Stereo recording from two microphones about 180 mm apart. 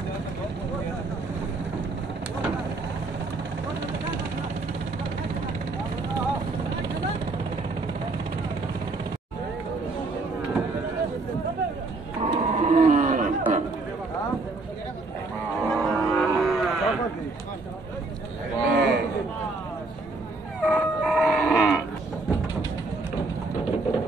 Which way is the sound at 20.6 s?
Centre (ahead or behind).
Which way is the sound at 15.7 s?
Centre (ahead or behind).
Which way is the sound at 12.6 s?
45° right (ahead or behind).